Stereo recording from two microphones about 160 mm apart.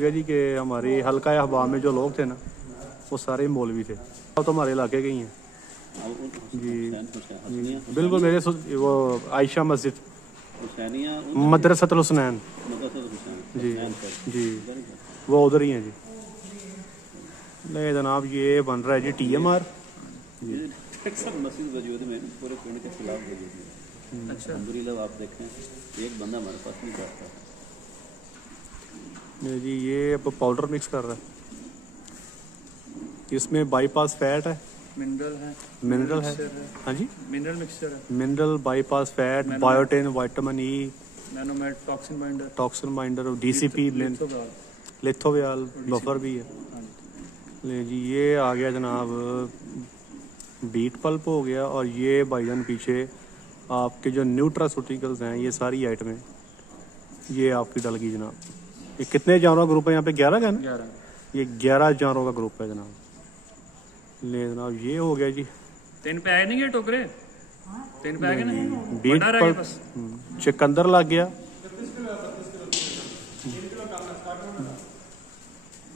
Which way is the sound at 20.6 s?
60° right (ahead or behind).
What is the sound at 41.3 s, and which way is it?
Speech, 90° left.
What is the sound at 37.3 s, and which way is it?
Speech, 85° left.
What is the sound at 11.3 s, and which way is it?
Speech, 10° left (ahead or behind).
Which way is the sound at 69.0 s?
10° left (ahead or behind).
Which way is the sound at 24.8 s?
55° right (ahead or behind).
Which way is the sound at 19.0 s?
15° left (ahead or behind).